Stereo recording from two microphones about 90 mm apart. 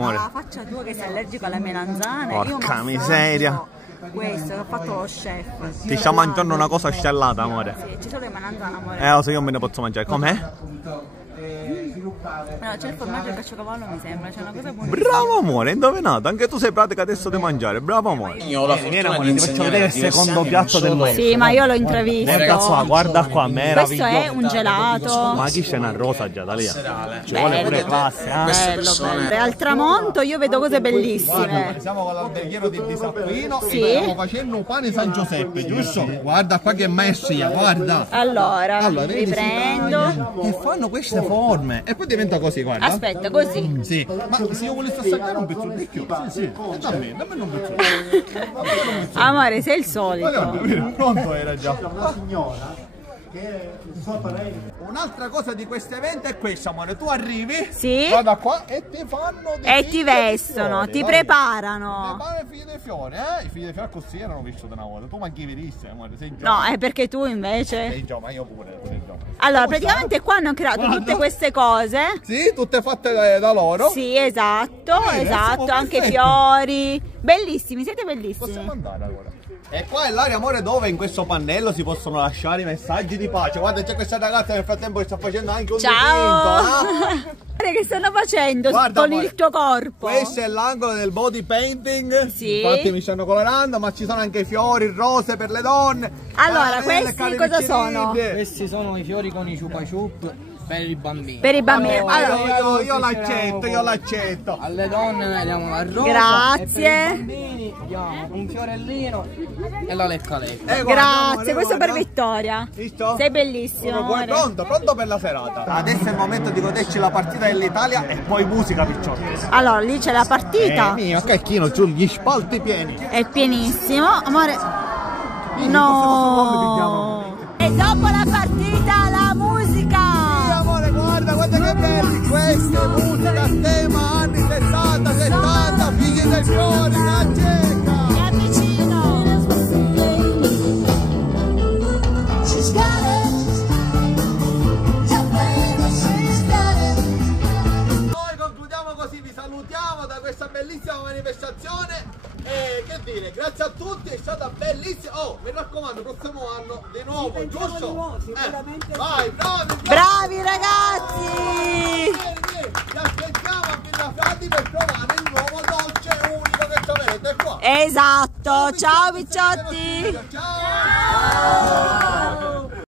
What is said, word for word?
La faccia tua che sei allergico alle melanzane. Porca miseria. Questo che ha fatto lo chef. Ti sta mangiando una cosa scellata, amore. Sì, ci sono le melanzane, amore. Eh, lo so, io me ne posso mangiare. Com'è? No, c'è il formaggio al caciocavallo, mi sembra. C'è una cosa buonissima. Bravo, amore, indovinato. Anche tu sei pratica adesso di mangiare. Bravo, amore. Io la fortuna amore, ti faccio vedere il secondo piatto del Sì, ma io l'ho intravisto. Qua, guarda qua, meraviglioso. Questo è un gelato. Ma chi c'è una rosa già da lì? Ci vuole pure classe, eh? Bello, bello. Al tramonto io vedo cose bellissime. Guarda, siamo con l'alberghiero di Bisacquino sì. E stiamo facendo un pane San Giuseppe, giusto? Guarda qua che maestria, guarda. Allora, allora riprendo. E fanno queste forme. E poi diventa così, guarda. Aspetta, così. Mm, sì. Ma se io volessi assaggiare un pezzo di più. Sì, sì. Dammi, dammi un pezzo di più. Amore, sei il solito. Guarda, pronto era già. Un'altra cosa di questo evento è questa, amore. Tu arrivi, sì. Guarda qua e ti fanno dei e ti vestono, ti preparano. Ma i figli dei fiori, eh? I figli dei fiori così erano visto da una volta. Tu manchi verissimo, amore, sei giovane. No, è perché tu invece sei giovane, io pure, pure giovane. Allora, praticamente qua hanno creato guarda. Tutte queste cose. Sì, tutte fatte da loro. Sì, esatto, eh, esatto, anche fiori. Bellissimi, siete bellissimi. Possiamo andare allora. E qua è l'area, amore, dove in questo pannello si possono lasciare i messaggi di pace. Guarda, c'è questa ragazza nel frattempo che sta facendo anche un ciao dipinto. Guarda che stanno facendo guarda, con amore, il tuo corpo. Questo è l'angolo del body painting. Sì. Infatti mi stanno colorando, ma ci sono anche i fiori, rose per le donne. Allora, questi cosa sono? Questi sono i fiori con i chupa chup. Per i bambini. Per i bambini. Allora, io, io l'accetto, io l'accetto. Alle donne noi diamo la rosa. Grazie. E per i bambini diamo un fiorellino e la lecca lecca. Eh, grazie, amore, questo guarda. Per Vittoria. Visto? Sei bellissimo. Poi, pronto, pronto per la serata. Adesso è il momento di goderci la partita dell'Italia e poi musica, picciotti. Allora, lì c'è la partita. Eh, mio cacchino, giù gli spalti pieni. È pienissimo, amore. No. E dopo la partita la musica. Guarda, guarda che belli, questa è musica a tema anni sessanta, settanta, figli del fiore, la cieca. Mi avvicino. Noi concludiamo così, vi salutiamo da questa bellissima manifestazione. E che dire, grazie a tutti, è stata bellissima. Oh, mi raccomando, prossimo anno di nuovo, sì, giusto? Di nuovo, sicuramente. Eh, vai, bravi, bravi, bravi ragazzi! Vi aspettiamo a Villafrati per provare il nuovo dolce unico che troverete qua. Esatto, ciao, ciao picciotti! Ciao! Ciao.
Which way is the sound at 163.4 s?
75° left (ahead or behind).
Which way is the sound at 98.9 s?
75° left (ahead or behind).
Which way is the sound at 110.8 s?
10° left (ahead or behind).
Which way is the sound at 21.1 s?
5° right (ahead or behind).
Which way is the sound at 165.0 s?
60° left (ahead or behind).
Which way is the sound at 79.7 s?
55° left (ahead or behind).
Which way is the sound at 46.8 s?
55° left (ahead or behind).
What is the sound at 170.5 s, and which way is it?
Crowd, 65° left (ahead or behind).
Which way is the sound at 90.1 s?
45° left (ahead or behind).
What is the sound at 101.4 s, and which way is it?
A man's voice, 10° left (ahead or behind).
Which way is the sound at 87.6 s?
15° left (ahead or behind).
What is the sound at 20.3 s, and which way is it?
A woman's voice, 25° left (ahead or behind).